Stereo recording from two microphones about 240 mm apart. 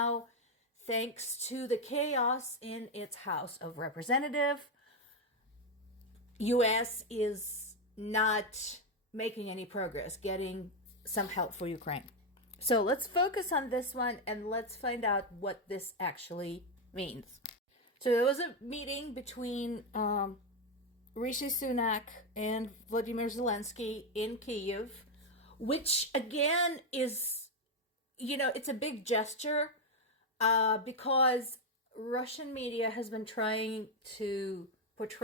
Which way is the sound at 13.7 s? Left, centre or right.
Left.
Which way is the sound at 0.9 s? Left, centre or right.
Left.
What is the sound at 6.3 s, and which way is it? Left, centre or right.
A woman's voice, left.